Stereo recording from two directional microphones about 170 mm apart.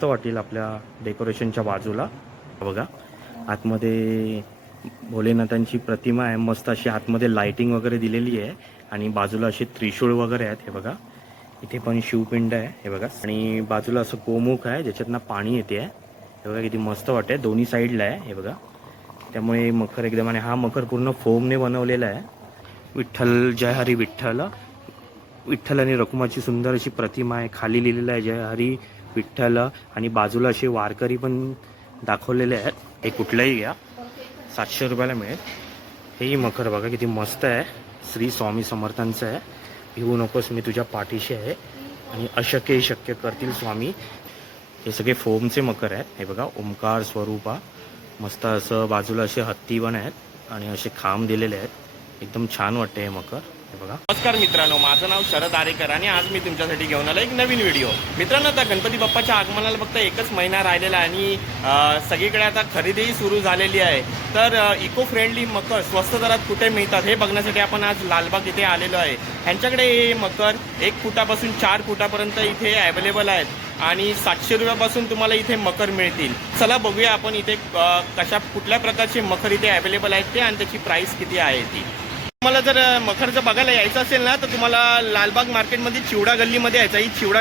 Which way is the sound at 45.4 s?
Centre (ahead or behind).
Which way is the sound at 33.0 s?
5° left (ahead or behind).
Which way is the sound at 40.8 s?
5° right (ahead or behind).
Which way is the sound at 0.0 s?
Centre (ahead or behind).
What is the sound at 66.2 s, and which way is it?
Speech, centre (ahead or behind).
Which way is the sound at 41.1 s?
5° left (ahead or behind).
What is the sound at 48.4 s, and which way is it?
Speech, 5° left (ahead or behind).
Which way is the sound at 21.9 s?
15° left (ahead or behind).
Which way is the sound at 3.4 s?
Centre (ahead or behind).